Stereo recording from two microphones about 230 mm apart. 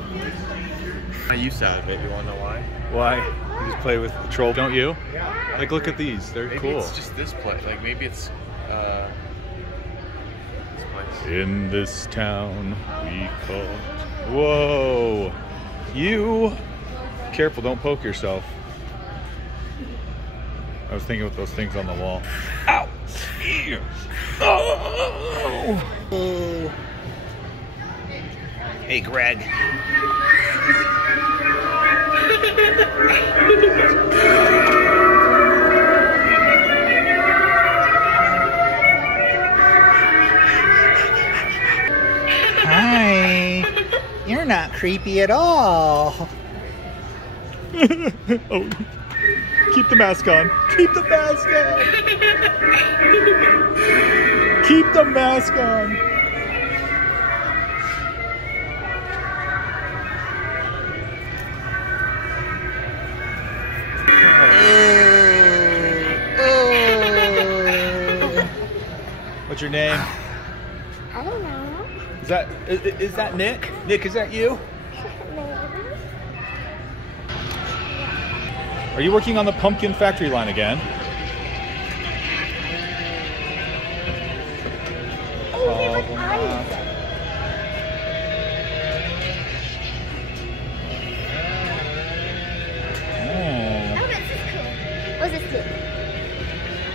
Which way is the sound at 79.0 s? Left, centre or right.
Centre.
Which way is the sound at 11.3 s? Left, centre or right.
Centre.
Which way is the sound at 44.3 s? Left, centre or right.
Centre.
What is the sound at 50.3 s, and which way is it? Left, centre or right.
Speech, centre.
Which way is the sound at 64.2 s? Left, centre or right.
Left.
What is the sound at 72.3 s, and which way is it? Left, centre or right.
Speech, centre.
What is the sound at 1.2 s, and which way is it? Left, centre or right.
Speech, right.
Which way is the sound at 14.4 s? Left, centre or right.
Centre.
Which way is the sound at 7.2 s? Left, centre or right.
Right.